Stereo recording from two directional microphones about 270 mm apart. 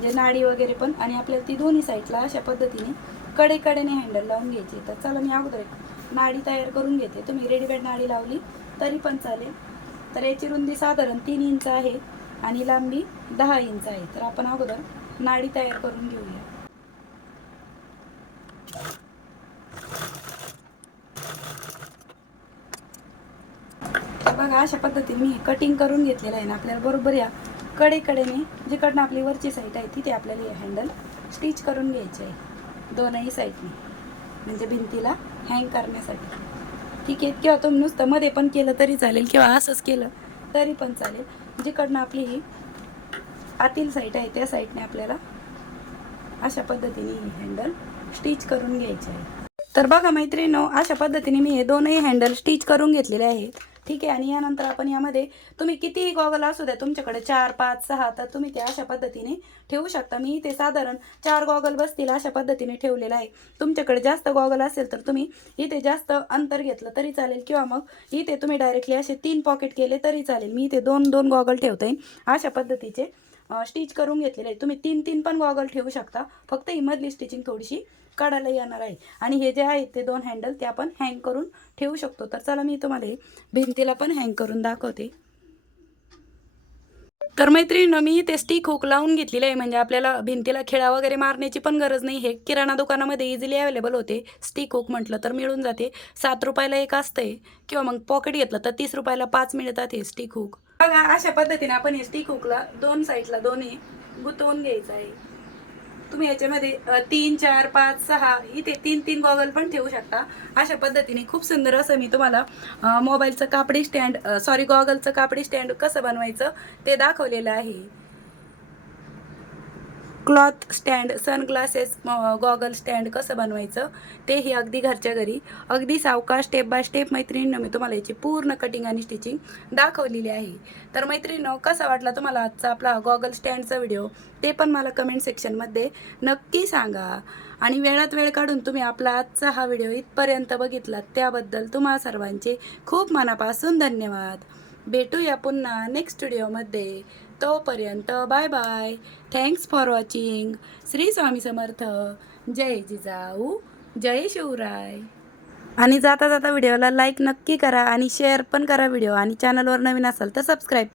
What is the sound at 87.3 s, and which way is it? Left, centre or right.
A woman's voice, centre.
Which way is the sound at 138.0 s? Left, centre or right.
Centre.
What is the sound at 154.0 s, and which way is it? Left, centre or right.
Speech, centre.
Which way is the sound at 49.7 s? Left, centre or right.
Centre.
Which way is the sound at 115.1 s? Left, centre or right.
Centre.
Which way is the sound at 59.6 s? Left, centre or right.
Centre.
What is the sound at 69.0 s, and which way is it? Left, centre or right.
Speech, centre.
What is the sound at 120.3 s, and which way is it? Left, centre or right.
A woman's voice, centre.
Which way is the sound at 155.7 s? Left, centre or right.
Centre.